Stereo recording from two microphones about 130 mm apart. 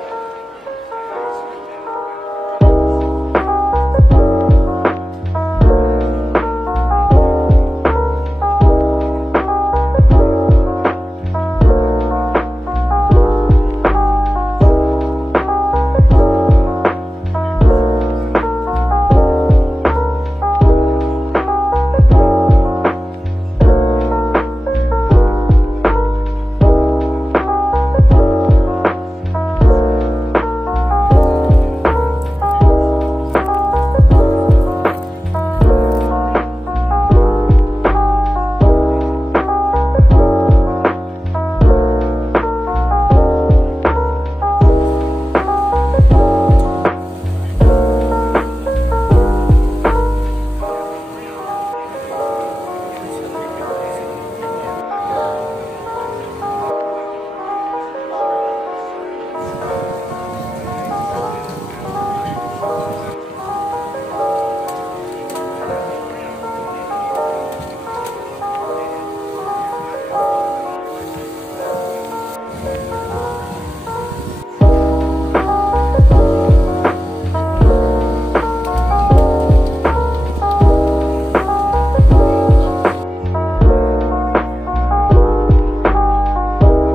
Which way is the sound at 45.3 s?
Centre (ahead or behind).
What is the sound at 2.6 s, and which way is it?
Music, centre (ahead or behind).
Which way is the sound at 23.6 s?
Centre (ahead or behind).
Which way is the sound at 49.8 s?
Centre (ahead or behind).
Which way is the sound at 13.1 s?
Centre (ahead or behind).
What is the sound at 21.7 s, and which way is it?
Music, centre (ahead or behind).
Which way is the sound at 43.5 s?
Centre (ahead or behind).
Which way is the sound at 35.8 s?
Centre (ahead or behind).